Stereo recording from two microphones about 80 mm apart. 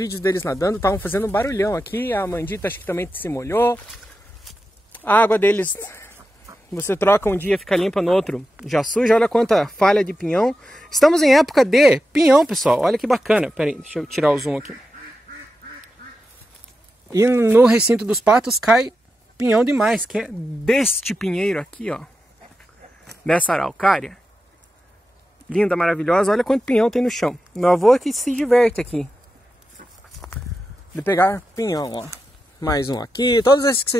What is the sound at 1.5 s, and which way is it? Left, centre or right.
Speech, left.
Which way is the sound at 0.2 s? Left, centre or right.
Left.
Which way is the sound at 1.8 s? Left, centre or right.
Left.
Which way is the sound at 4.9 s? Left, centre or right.
Left.